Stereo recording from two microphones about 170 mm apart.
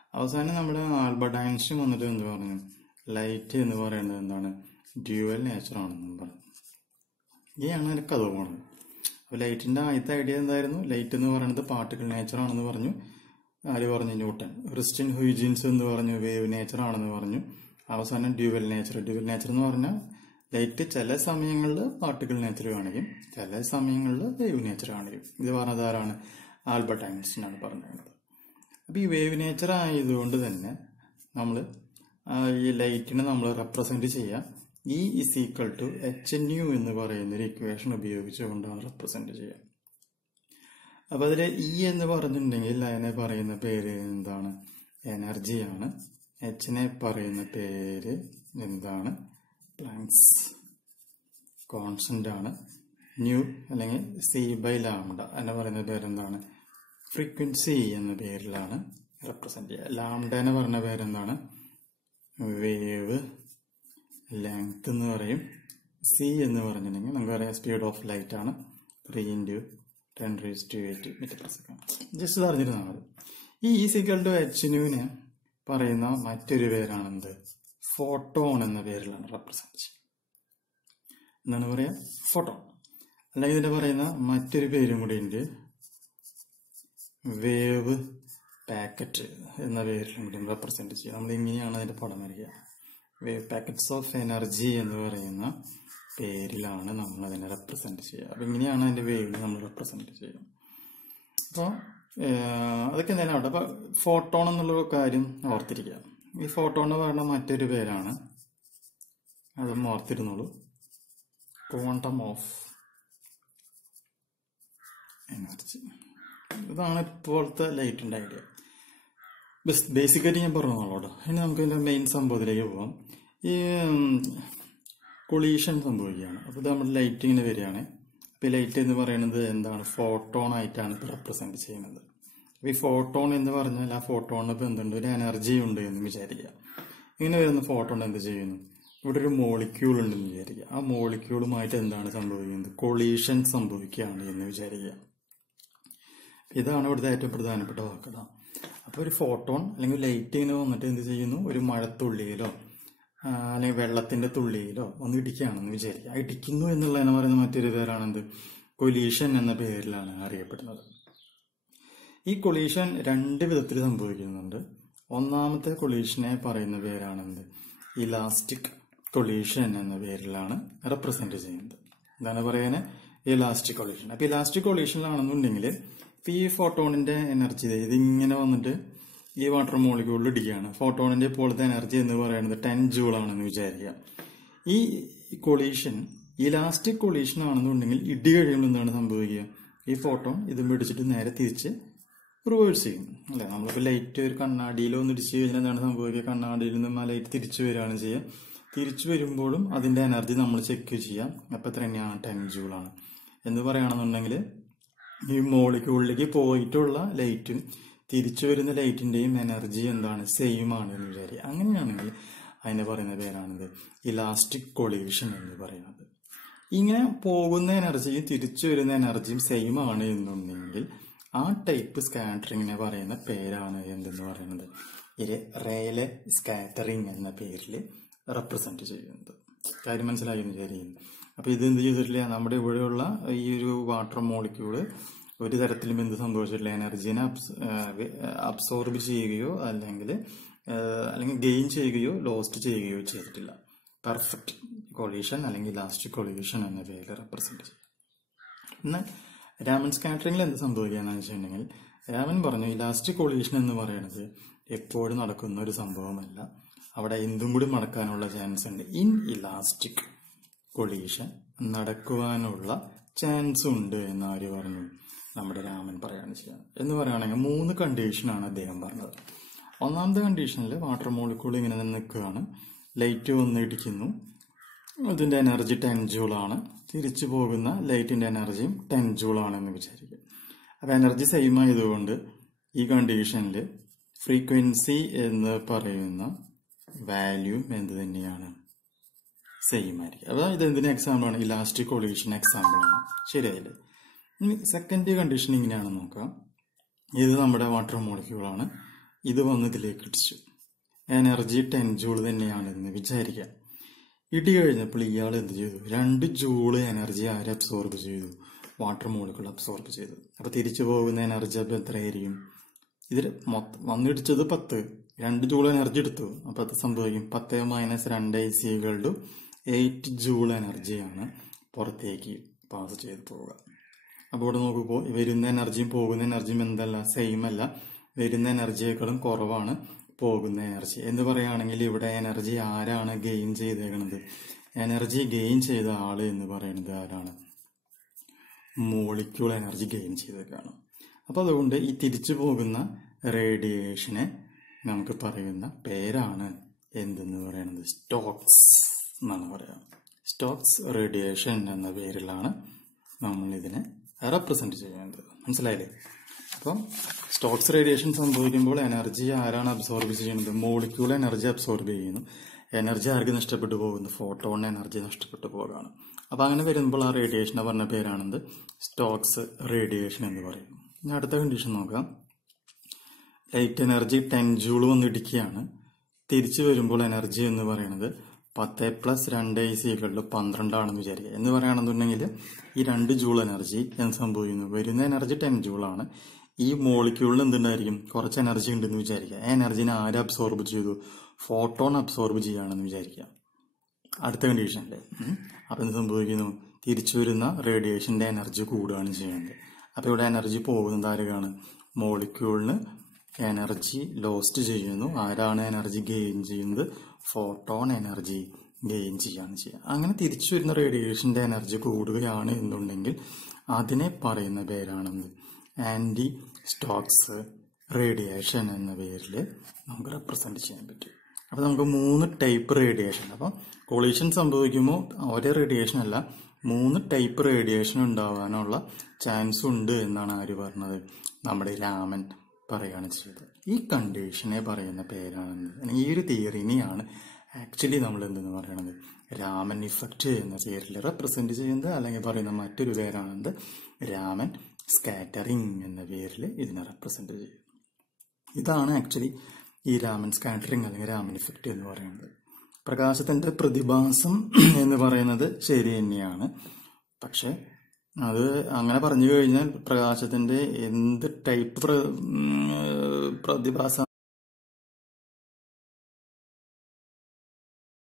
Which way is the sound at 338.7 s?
40° left (ahead or behind).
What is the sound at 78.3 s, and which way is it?
Speech, 45° left (ahead or behind).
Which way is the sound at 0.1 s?
45° left (ahead or behind).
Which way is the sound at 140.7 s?
45° left (ahead or behind).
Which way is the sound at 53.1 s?
40° left (ahead or behind).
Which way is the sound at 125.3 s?
50° left (ahead or behind).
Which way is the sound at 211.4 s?
40° left (ahead or behind).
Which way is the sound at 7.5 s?
45° left (ahead or behind).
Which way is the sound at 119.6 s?
45° left (ahead or behind).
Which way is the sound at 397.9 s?
30° left (ahead or behind).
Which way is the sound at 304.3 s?
35° left (ahead or behind).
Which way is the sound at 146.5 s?
45° left (ahead or behind).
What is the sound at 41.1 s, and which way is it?
A man's voice, 45° left (ahead or behind).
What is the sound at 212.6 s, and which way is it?
Speech, 40° left (ahead or behind).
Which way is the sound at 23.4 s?
45° left (ahead or behind).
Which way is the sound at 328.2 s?
40° left (ahead or behind).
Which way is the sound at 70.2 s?
45° left (ahead or behind).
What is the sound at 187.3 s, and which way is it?
Speech, 45° left (ahead or behind).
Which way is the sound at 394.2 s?
30° left (ahead or behind).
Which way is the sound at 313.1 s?
40° left (ahead or behind).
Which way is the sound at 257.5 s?
40° left (ahead or behind).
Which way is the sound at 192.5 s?
50° left (ahead or behind).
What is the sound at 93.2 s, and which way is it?
Speech, 45° left (ahead or behind).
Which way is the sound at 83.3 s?
45° left (ahead or behind).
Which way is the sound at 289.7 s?
40° left (ahead or behind).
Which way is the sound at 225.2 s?
30° left (ahead or behind).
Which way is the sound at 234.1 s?
35° left (ahead or behind).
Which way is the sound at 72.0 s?
45° left (ahead or behind).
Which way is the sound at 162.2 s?
40° left (ahead or behind).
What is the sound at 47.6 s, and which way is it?
Mantra, 40° left (ahead or behind).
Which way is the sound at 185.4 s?
50° left (ahead or behind).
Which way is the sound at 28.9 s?
45° left (ahead or behind).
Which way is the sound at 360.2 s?
25° left (ahead or behind).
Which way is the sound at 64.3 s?
40° left (ahead or behind).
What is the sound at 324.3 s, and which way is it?
A man's voice, 40° left (ahead or behind).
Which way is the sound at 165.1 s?
40° left (ahead or behind).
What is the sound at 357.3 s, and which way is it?
Speech, 35° left (ahead or behind).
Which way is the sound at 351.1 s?
35° left (ahead or behind).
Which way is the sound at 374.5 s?
35° left (ahead or behind).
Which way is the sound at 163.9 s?
40° left (ahead or behind).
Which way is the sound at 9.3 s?
45° left (ahead or behind).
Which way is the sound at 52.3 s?
40° left (ahead or behind).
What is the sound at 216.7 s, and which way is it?
Speech, 40° left (ahead or behind).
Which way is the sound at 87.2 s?
45° left (ahead or behind).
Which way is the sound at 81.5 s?
50° left (ahead or behind).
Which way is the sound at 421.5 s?
30° left (ahead or behind).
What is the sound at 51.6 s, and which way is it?
Speech, 45° left (ahead or behind).